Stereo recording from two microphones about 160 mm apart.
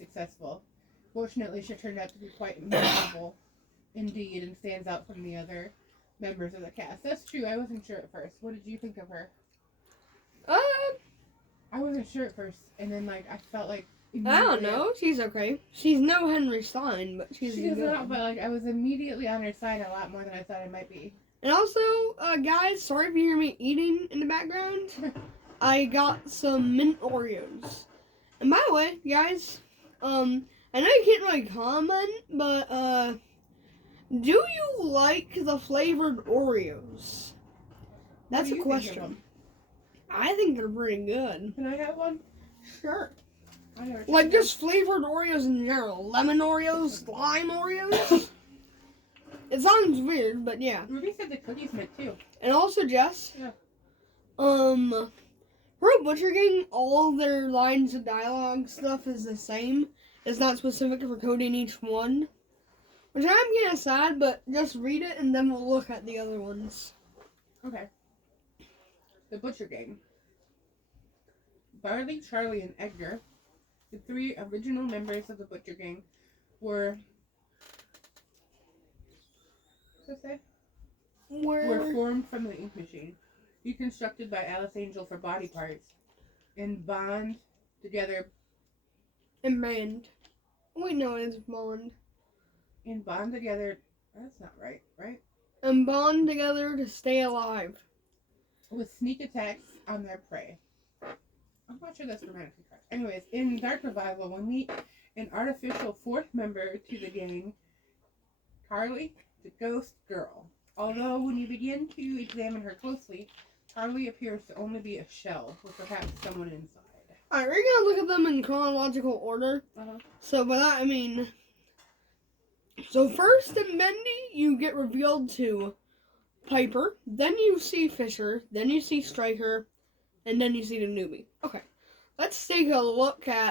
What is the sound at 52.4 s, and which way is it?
Speech, 40° right (ahead or behind).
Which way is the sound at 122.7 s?
40° right (ahead or behind).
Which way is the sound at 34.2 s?
45° right (ahead or behind).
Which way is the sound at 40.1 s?
45° right (ahead or behind).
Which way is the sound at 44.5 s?
40° right (ahead or behind).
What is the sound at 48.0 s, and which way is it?
Speech, 40° right (ahead or behind).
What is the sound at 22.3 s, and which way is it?
Speech, 40° right (ahead or behind).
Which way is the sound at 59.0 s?
40° right (ahead or behind).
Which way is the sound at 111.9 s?
35° right (ahead or behind).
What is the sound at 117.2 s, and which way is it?
Speech, 40° right (ahead or behind).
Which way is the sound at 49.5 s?
40° right (ahead or behind).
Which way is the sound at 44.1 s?
40° right (ahead or behind).